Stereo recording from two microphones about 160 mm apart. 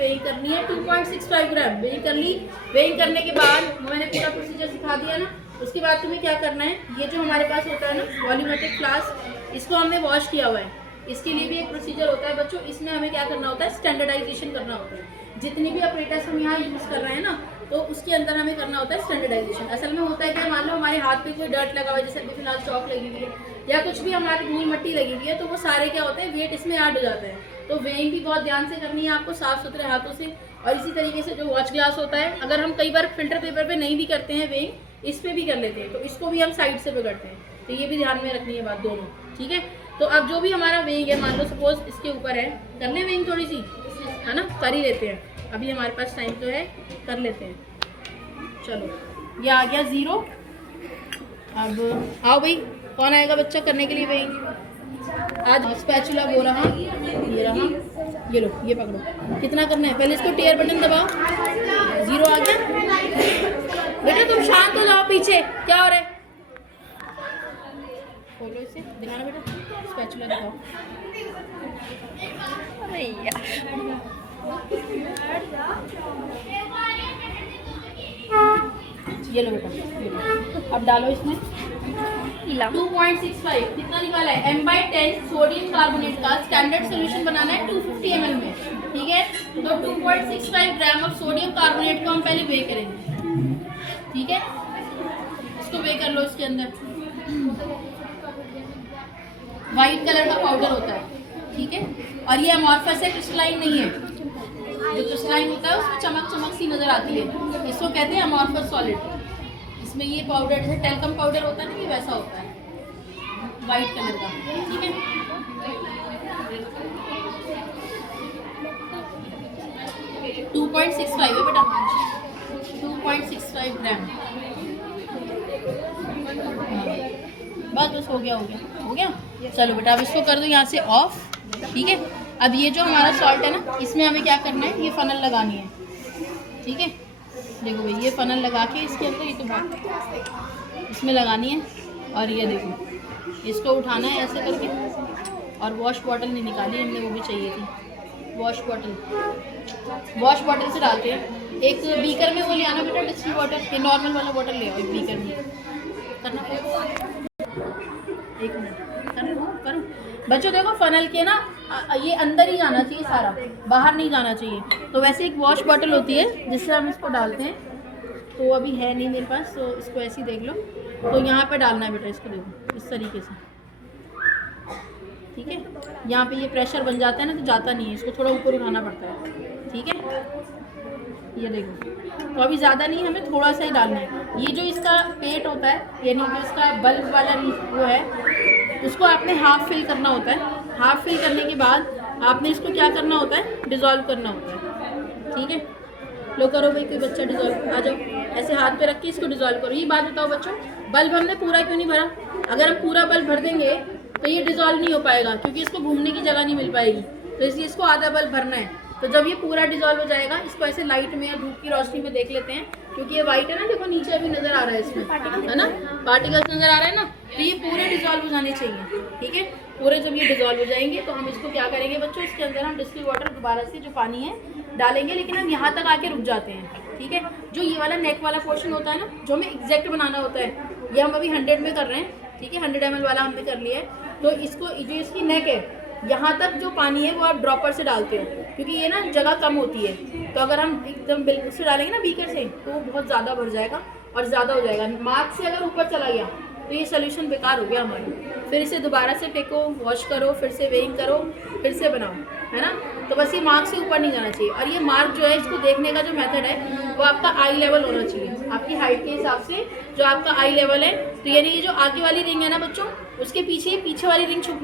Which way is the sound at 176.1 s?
40° left (ahead or behind).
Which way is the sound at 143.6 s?
35° left (ahead or behind).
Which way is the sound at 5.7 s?
20° left (ahead or behind).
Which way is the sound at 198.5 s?
35° left (ahead or behind).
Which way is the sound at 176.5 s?
40° left (ahead or behind).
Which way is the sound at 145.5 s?
40° left (ahead or behind).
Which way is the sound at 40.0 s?
5° left (ahead or behind).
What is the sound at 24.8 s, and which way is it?
A woman's voice, 15° left (ahead or behind).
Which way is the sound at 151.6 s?
35° left (ahead or behind).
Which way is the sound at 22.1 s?
15° left (ahead or behind).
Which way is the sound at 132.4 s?
65° left (ahead or behind).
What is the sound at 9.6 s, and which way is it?
A woman's voice, 20° left (ahead or behind).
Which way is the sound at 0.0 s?
20° left (ahead or behind).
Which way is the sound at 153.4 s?
45° left (ahead or behind).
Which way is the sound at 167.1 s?
25° left (ahead or behind).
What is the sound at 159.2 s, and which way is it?
Chatter, 55° left (ahead or behind).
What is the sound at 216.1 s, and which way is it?
A woman's voice, 30° left (ahead or behind).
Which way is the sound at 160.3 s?
45° left (ahead or behind).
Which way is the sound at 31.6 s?
Centre (ahead or behind).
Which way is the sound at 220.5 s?
10° left (ahead or behind).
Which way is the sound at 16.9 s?
15° left (ahead or behind).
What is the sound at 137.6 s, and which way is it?
A woman's voice, 35° left (ahead or behind).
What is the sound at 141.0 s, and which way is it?
A woman's voice, 40° left (ahead or behind).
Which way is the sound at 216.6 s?
80° left.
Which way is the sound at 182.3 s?
40° left (ahead or behind).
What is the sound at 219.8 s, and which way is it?
A woman's voice, 10° left (ahead or behind).